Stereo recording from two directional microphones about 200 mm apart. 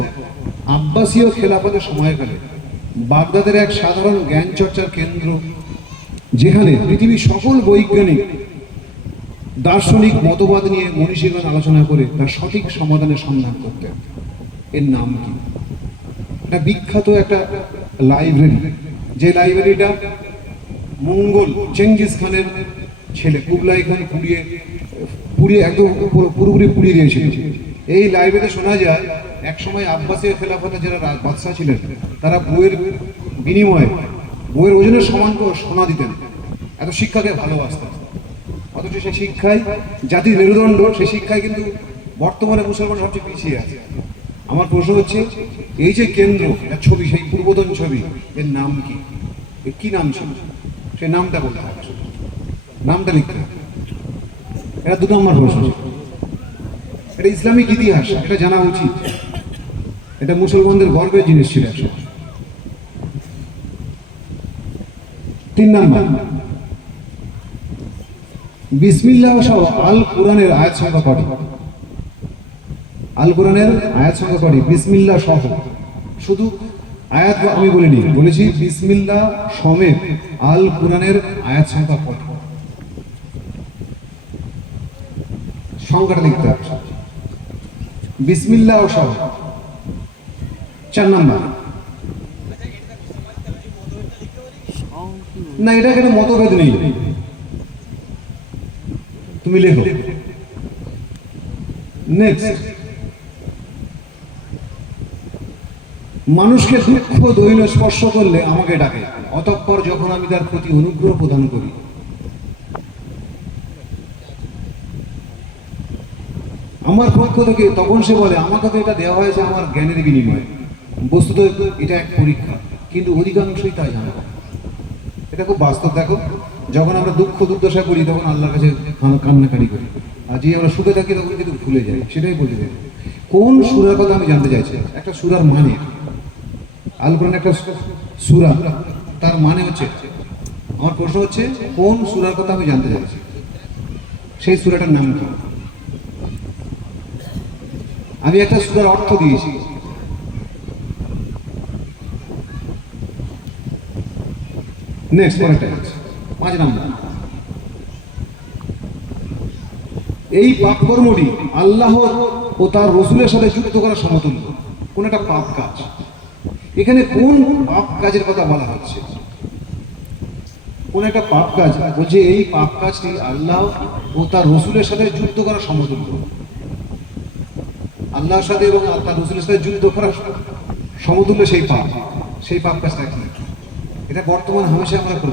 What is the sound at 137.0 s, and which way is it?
A man's voice, 60° right (ahead or behind).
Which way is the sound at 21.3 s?
60° right (ahead or behind).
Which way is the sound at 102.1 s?
60° right (ahead or behind).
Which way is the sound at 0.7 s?
60° right (ahead or behind).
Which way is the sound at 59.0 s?
35° right (ahead or behind).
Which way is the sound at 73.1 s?
60° right (ahead or behind).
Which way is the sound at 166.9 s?
60° right (ahead or behind).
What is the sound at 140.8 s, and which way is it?
A man's voice, 60° right (ahead or behind).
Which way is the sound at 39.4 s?
55° right (ahead or behind).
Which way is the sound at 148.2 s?
60° right (ahead or behind).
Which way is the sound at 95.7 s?
60° right (ahead or behind).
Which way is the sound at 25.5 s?
60° right (ahead or behind).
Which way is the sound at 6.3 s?
60° right (ahead or behind).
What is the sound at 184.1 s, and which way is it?
A man's voice, 60° right (ahead or behind).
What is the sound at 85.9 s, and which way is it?
A man's voice, 55° right (ahead or behind).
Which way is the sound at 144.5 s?
60° right (ahead or behind).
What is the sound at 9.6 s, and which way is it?
A man's voice, 60° right (ahead or behind).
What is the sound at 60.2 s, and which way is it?
A man's voice, 60° right (ahead or behind).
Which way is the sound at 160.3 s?
60° right (ahead or behind).